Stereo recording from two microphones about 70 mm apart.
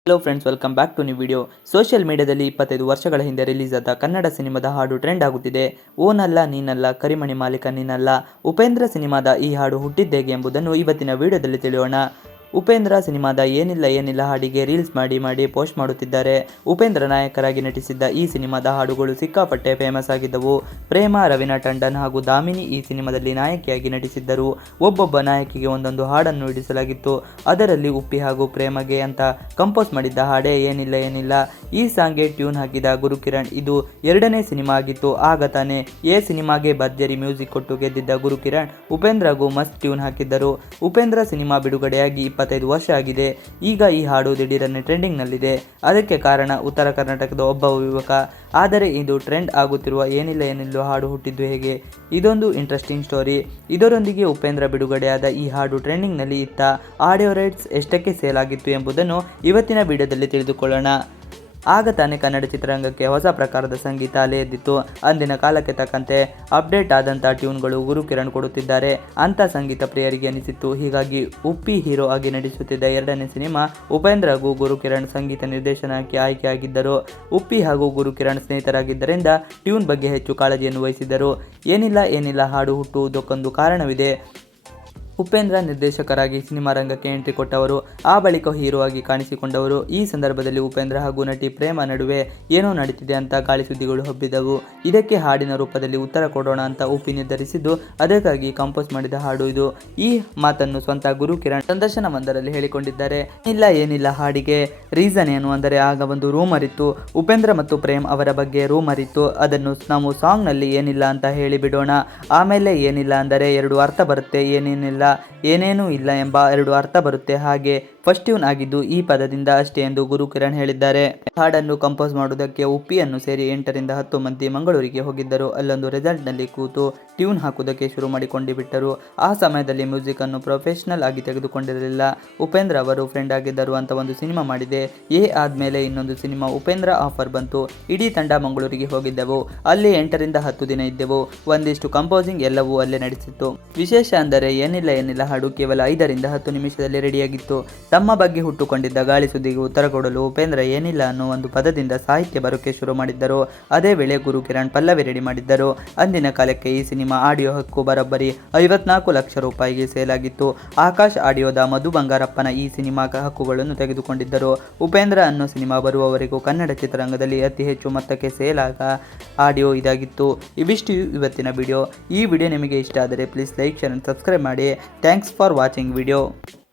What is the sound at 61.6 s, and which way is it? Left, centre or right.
Speech, left.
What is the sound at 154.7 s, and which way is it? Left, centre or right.
Speech, left.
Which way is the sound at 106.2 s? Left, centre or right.
Left.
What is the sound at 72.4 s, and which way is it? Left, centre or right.
Speech, left.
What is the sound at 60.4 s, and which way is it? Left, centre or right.
Speech, left.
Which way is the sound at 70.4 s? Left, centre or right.
Left.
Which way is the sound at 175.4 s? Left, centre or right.
Left.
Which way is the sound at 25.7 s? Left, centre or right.
Left.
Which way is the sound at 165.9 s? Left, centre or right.
Left.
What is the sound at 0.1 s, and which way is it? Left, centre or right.
Speech, left.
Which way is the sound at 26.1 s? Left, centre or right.
Left.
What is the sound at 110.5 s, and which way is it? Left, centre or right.
Speech, left.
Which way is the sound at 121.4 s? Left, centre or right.
Left.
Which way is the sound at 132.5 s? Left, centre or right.
Left.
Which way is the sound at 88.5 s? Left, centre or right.
Left.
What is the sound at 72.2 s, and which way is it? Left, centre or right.
Speech, left.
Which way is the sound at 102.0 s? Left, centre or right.
Left.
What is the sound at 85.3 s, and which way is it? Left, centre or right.
Speech, left.